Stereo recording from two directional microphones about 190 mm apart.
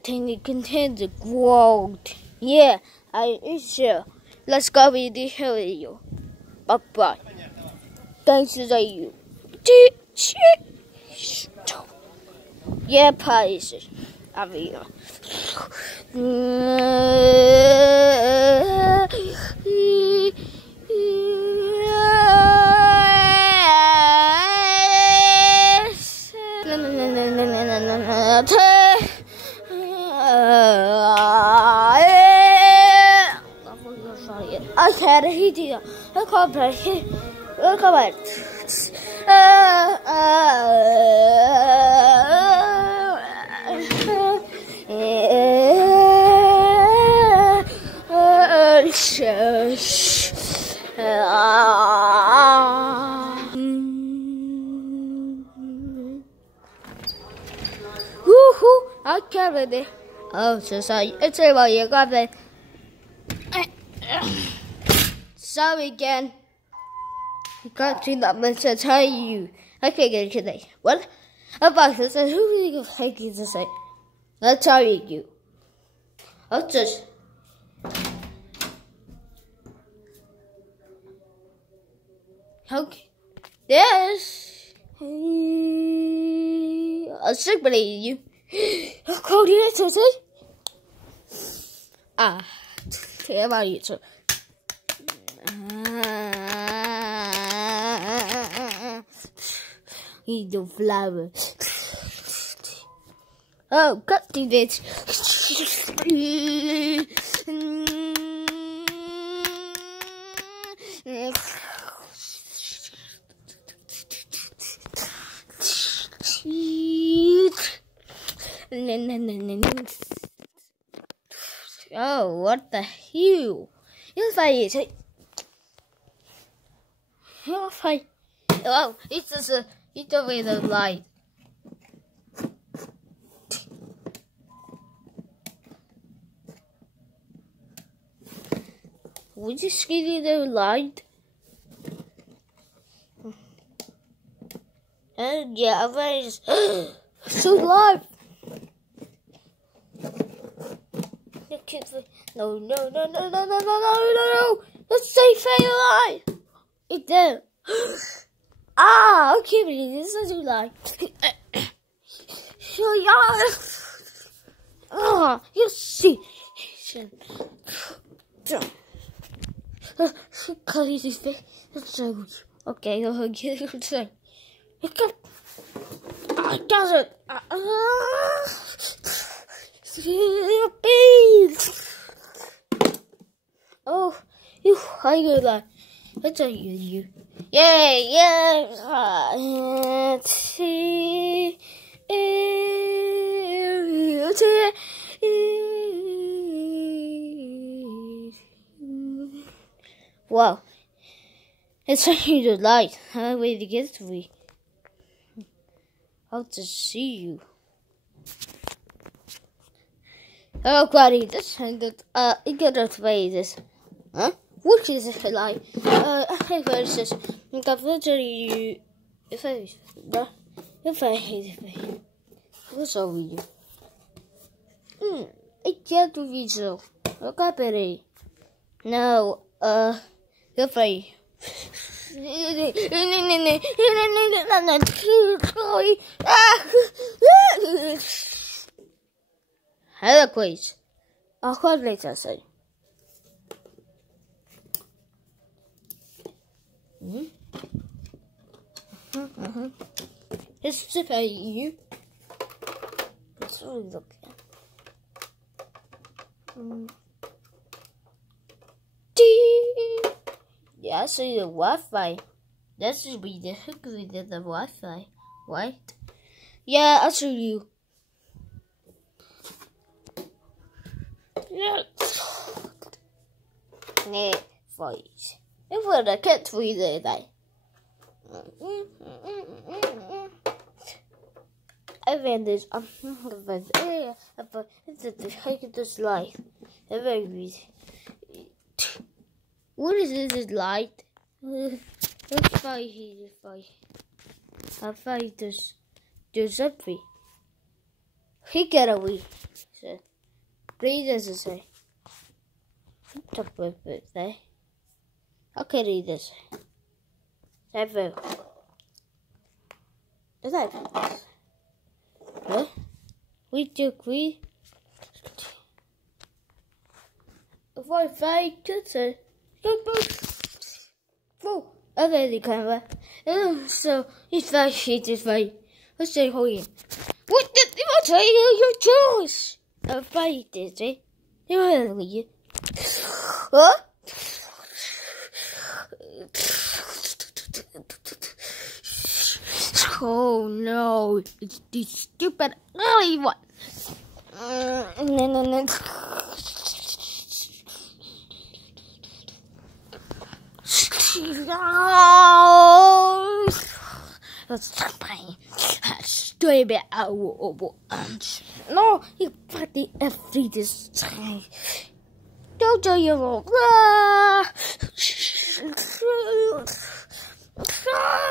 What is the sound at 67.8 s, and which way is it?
A woman's voice, 10° left (ahead or behind).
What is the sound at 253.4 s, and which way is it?
Speech, 15° right (ahead or behind).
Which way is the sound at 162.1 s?
20° right (ahead or behind).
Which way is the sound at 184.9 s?
10° right (ahead or behind).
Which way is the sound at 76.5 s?
5° right (ahead or behind).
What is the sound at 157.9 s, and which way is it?
Throat clearing, 15° right (ahead or behind).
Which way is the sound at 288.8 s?
5° left (ahead or behind).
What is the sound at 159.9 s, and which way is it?
A child's voice, 15° right (ahead or behind).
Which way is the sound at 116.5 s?
5° left (ahead or behind).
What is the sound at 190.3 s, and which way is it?
Female singing, 10° right (ahead or behind).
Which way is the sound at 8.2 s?
15° left (ahead or behind).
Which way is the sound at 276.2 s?
25° right (ahead or behind).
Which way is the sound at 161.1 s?
45° right (ahead or behind).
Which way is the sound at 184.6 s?
Centre (ahead or behind).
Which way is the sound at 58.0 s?
10° right (ahead or behind).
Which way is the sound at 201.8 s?
5° right (ahead or behind).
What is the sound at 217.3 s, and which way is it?
Speech, 25° right (ahead or behind).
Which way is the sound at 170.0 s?
10° right (ahead or behind).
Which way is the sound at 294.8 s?
5° left (ahead or behind).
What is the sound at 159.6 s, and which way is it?
A child's voice, 30° right (ahead or behind).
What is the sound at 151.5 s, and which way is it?
A child's voice, 10° right (ahead or behind).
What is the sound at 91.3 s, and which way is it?
Snort, 10° right (ahead or behind).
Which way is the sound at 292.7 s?
5° left (ahead or behind).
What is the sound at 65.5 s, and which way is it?
Speech, centre (ahead or behind).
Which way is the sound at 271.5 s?
25° right (ahead or behind).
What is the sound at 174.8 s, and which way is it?
Speech, 35° right (ahead or behind).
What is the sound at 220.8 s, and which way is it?
Speech, 35° right (ahead or behind).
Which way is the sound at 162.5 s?
30° right (ahead or behind).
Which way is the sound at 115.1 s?
5° right (ahead or behind).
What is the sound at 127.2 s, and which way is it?
A woman's voice, 10° right (ahead or behind).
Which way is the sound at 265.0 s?
Centre (ahead or behind).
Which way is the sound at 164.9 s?
20° right (ahead or behind).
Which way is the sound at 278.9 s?
Centre (ahead or behind).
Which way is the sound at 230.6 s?
Centre (ahead or behind).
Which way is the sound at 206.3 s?
Centre (ahead or behind).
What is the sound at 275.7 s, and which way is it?
A woman's voice, centre (ahead or behind).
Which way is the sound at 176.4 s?
25° right (ahead or behind).